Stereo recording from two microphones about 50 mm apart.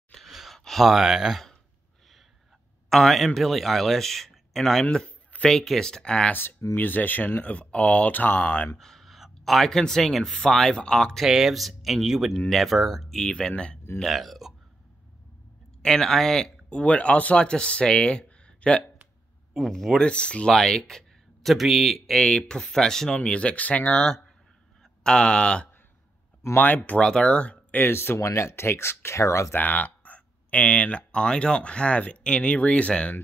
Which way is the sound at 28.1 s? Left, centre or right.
Left.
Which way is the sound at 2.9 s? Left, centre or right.
Centre.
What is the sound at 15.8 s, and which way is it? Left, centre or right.
Speech, centre.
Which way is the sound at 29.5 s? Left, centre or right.
Left.